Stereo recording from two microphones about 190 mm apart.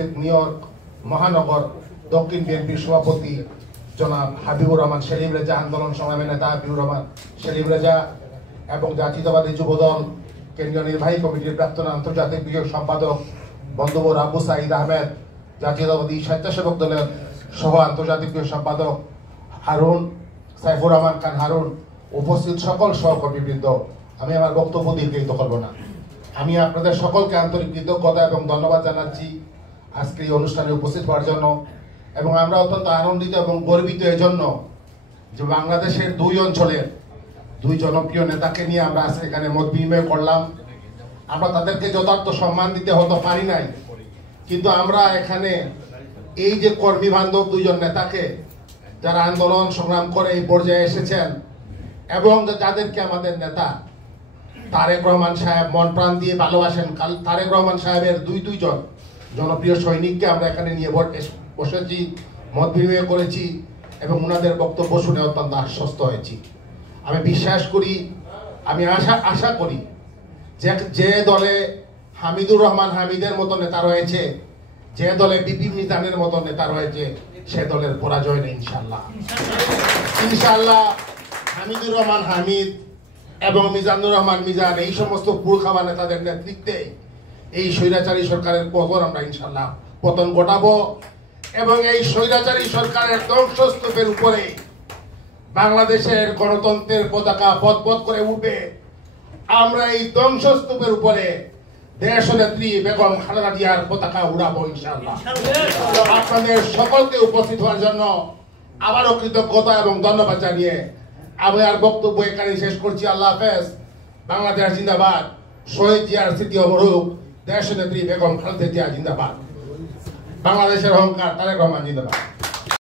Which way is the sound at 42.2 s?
40° right (ahead or behind).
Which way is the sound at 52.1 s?
40° right (ahead or behind).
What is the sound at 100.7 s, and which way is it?
A man's voice, 45° right (ahead or behind).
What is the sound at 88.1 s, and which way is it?
A man's voice, 40° right (ahead or behind).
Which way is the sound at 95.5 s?
40° right (ahead or behind).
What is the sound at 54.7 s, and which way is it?
Speech, 40° right (ahead or behind).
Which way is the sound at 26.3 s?
35° right (ahead or behind).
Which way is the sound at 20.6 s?
15° right (ahead or behind).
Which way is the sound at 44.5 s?
40° right (ahead or behind).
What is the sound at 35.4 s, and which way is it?
A man's voice, 45° right (ahead or behind).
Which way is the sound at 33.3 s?
45° right (ahead or behind).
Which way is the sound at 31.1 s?
50° right (ahead or behind).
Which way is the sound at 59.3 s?
40° right (ahead or behind).